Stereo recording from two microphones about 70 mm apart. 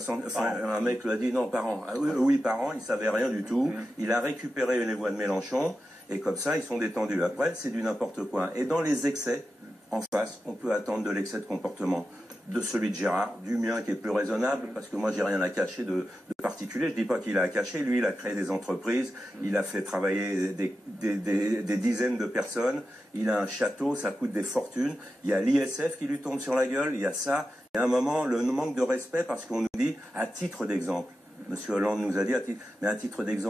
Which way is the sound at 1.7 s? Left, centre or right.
Centre.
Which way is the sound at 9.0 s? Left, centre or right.
Centre.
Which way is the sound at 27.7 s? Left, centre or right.
Centre.